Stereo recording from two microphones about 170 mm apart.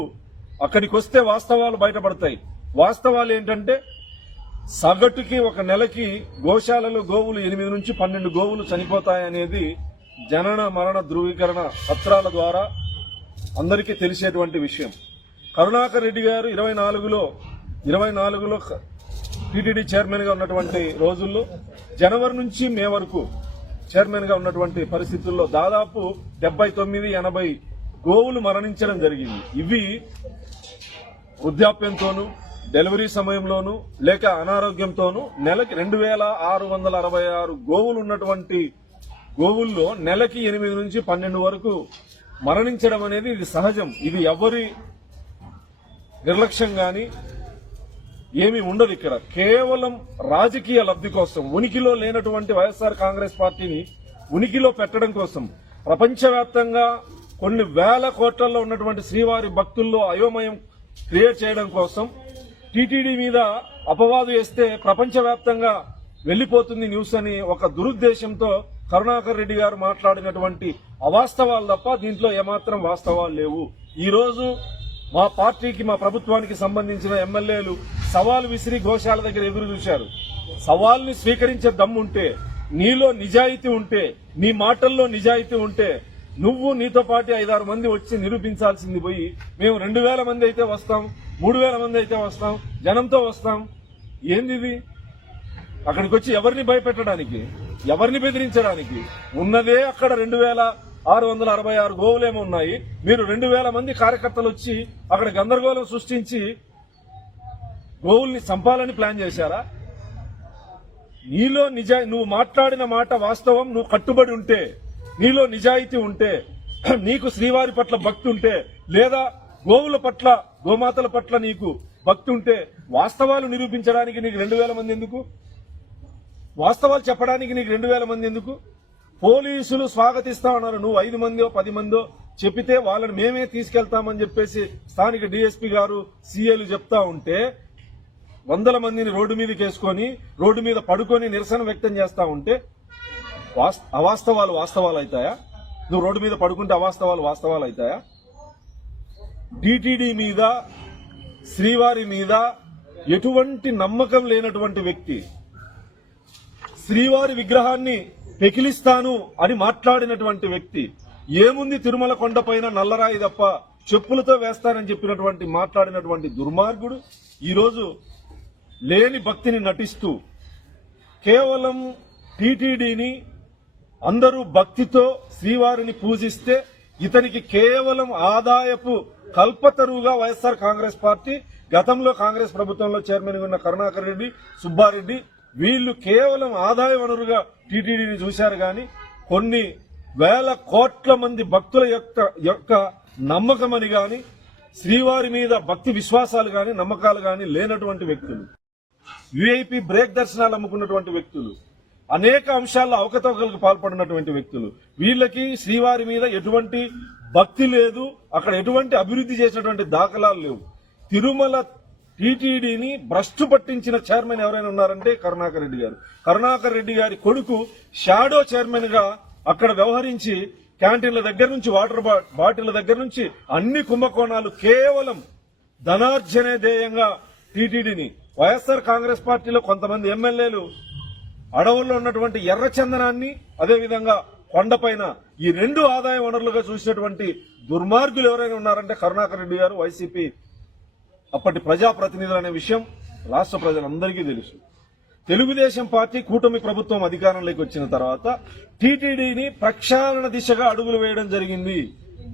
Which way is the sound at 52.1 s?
20° left (ahead or behind).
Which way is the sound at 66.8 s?
20° left (ahead or behind).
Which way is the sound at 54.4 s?
20° left (ahead or behind).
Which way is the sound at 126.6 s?
25° left (ahead or behind).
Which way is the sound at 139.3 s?
25° left (ahead or behind).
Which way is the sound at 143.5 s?
25° left (ahead or behind).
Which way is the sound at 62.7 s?
25° left (ahead or behind).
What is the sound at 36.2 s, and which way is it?
A man's voice, 20° left (ahead or behind).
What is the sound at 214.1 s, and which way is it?
A man's voice, 25° left (ahead or behind).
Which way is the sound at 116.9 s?
20° left (ahead or behind).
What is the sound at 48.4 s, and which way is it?
A man's voice, 20° left (ahead or behind).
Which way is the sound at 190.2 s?
20° left (ahead or behind).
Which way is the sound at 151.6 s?
20° left (ahead or behind).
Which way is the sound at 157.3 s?
25° left (ahead or behind).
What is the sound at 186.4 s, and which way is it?
A man's voice, 20° left (ahead or behind).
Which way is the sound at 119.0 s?
20° left (ahead or behind).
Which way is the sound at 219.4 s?
20° left (ahead or behind).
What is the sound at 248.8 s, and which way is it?
A man's voice, 20° left (ahead or behind).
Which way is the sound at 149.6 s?
25° left (ahead or behind).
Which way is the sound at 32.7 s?
20° left (ahead or behind).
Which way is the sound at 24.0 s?
25° left (ahead or behind).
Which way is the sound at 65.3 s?
15° left (ahead or behind).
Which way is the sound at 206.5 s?
25° left (ahead or behind).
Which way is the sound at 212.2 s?
25° left (ahead or behind).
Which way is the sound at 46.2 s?
20° left (ahead or behind).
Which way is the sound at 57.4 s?
20° left (ahead or behind).